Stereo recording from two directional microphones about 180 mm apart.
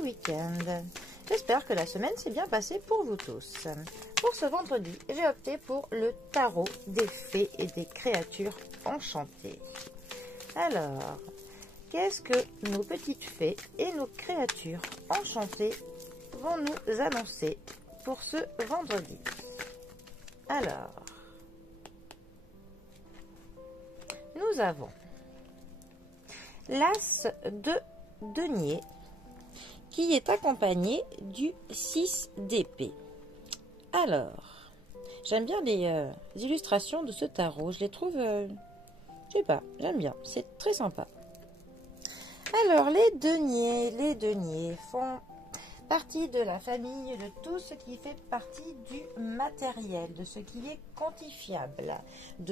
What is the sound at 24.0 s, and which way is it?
Music, 10° right (ahead or behind).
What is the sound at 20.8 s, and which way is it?
Speech, 10° right (ahead or behind).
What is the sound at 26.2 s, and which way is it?
A woman's voice, 10° right (ahead or behind).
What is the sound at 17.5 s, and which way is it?
Music, 10° right (ahead or behind).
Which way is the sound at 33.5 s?
30° right (ahead or behind).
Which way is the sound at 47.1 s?
10° right (ahead or behind).